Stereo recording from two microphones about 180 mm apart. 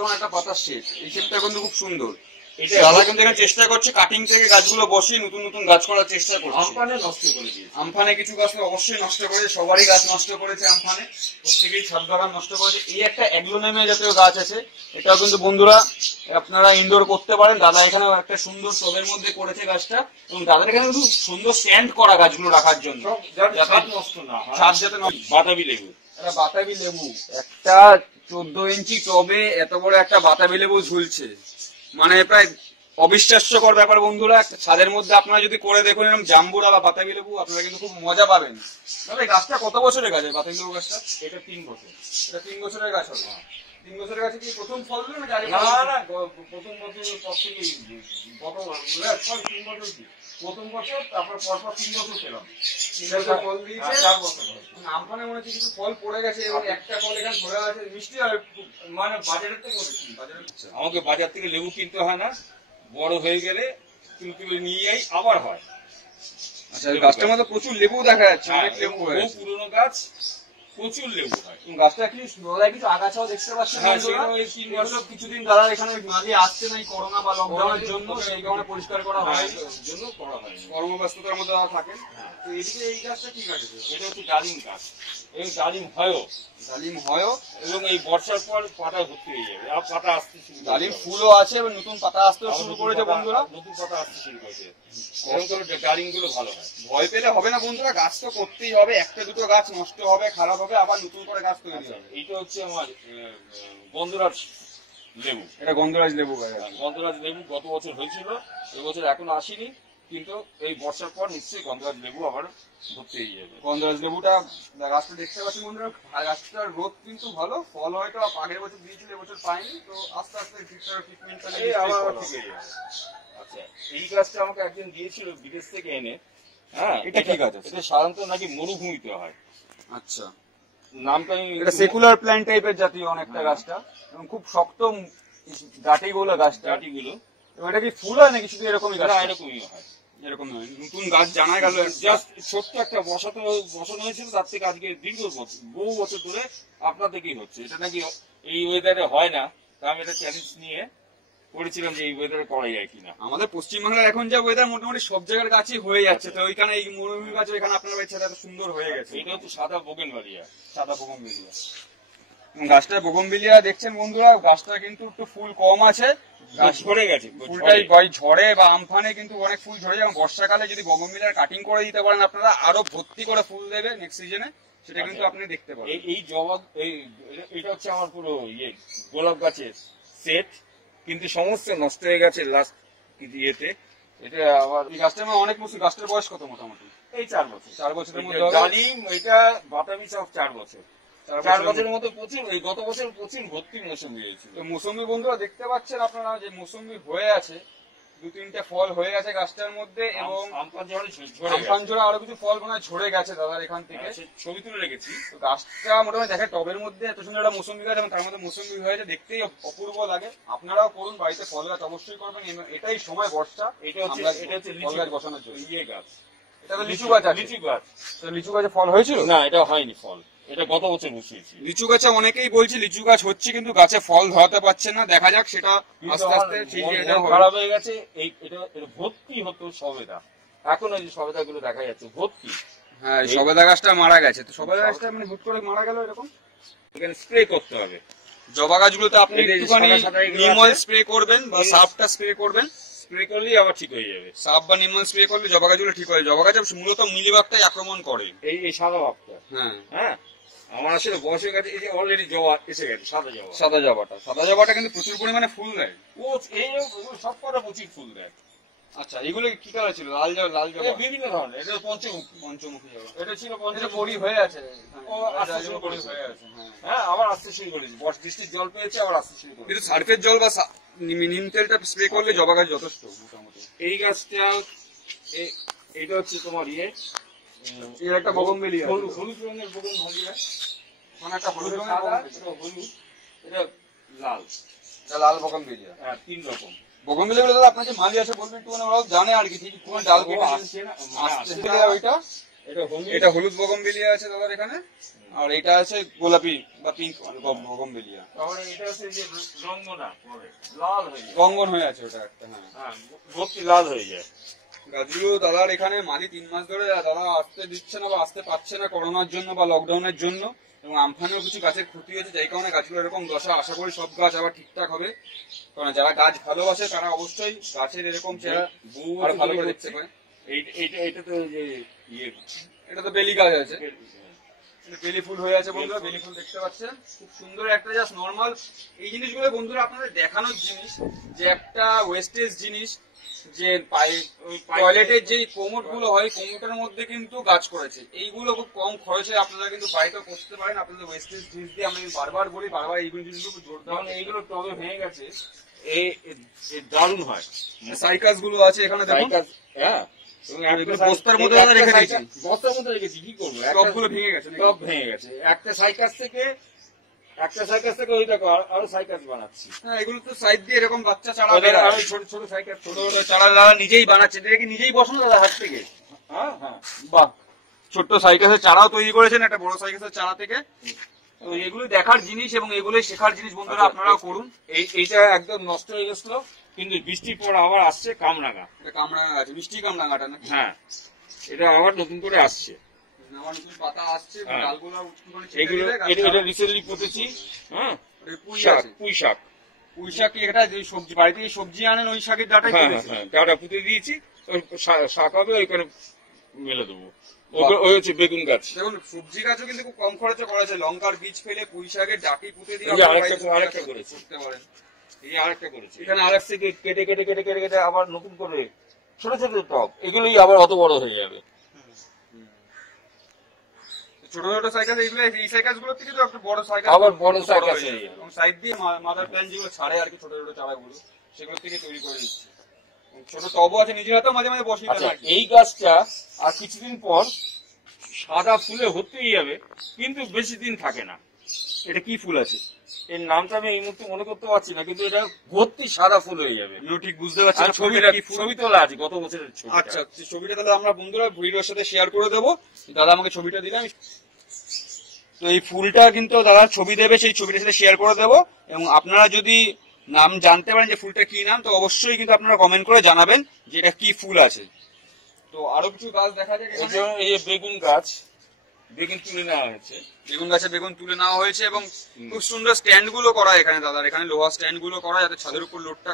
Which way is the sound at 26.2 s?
25° right (ahead or behind).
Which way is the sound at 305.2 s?
50° right (ahead or behind).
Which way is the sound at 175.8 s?
45° right (ahead or behind).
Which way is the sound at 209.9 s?
40° right (ahead or behind).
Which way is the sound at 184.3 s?
20° right (ahead or behind).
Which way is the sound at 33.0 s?
50° right (ahead or behind).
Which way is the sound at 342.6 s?
10° left (ahead or behind).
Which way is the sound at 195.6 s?
10° right (ahead or behind).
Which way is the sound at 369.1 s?
Centre (ahead or behind).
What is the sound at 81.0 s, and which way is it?
A man's voice, 50° right (ahead or behind).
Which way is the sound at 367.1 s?
45° left (ahead or behind).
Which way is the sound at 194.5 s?
50° right (ahead or behind).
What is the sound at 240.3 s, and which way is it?
A man's voice, 35° left (ahead or behind).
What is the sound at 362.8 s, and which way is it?
Speech, 40° left (ahead or behind).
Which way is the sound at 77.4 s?
20° right (ahead or behind).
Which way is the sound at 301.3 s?
40° right (ahead or behind).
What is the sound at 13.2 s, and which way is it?
A man's voice, 30° left (ahead or behind).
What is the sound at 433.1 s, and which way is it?
A man's voice, 10° right (ahead or behind).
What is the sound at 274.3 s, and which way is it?
A man's voice, 35° left (ahead or behind).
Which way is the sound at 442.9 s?
35° left (ahead or behind).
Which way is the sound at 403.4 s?
60° left (ahead or behind).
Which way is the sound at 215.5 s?
15° right (ahead or behind).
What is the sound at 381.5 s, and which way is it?
Speech, 60° left (ahead or behind).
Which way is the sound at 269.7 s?
60° left (ahead or behind).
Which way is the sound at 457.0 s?
Centre (ahead or behind).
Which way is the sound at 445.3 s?
45° left (ahead or behind).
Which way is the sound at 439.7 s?
50° left (ahead or behind).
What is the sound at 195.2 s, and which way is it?
Speech, 20° right (ahead or behind).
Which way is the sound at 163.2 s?
60° right (ahead or behind).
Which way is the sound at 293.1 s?
60° right (ahead or behind).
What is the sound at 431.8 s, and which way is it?
A man's voice, 50° left (ahead or behind).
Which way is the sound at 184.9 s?
35° right (ahead or behind).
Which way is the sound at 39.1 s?
10° right (ahead or behind).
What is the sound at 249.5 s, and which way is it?
A man's voice, 60° left (ahead or behind).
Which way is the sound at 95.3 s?
45° right (ahead or behind).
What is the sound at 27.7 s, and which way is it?
Speech, 10° right (ahead or behind).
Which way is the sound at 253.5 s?
65° left (ahead or behind).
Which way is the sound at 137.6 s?
25° right (ahead or behind).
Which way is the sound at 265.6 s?
20° left (ahead or behind).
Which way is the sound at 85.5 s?
35° right (ahead or behind).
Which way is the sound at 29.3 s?
60° right (ahead or behind).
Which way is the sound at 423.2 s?
40° left (ahead or behind).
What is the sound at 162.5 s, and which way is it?
A man's voice, 60° right (ahead or behind).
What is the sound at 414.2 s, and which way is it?
A man's voice, 20° left (ahead or behind).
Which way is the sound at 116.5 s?
20° right (ahead or behind).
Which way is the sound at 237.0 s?
60° left (ahead or behind).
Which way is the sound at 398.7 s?
65° left (ahead or behind).